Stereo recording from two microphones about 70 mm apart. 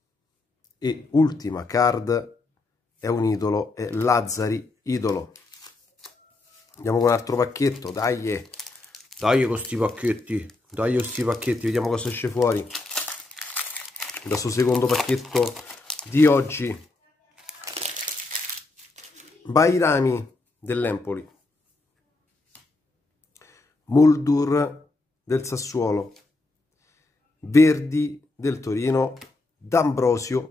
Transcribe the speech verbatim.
E ultima card, è un idolo, è Lazzari, idolo. Andiamo con un altro pacchetto, dai, dai con sti pacchetti, dai con sti pacchetti, vediamo cosa esce fuori da sto secondo pacchetto di oggi. Bairami dell'Empoli, Muldur del Sassuolo, Verdi del Torino, D'Ambrosio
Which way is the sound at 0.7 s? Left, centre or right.
Left.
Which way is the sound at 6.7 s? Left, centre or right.
Left.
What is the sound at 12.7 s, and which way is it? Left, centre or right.
Crumpling, centre.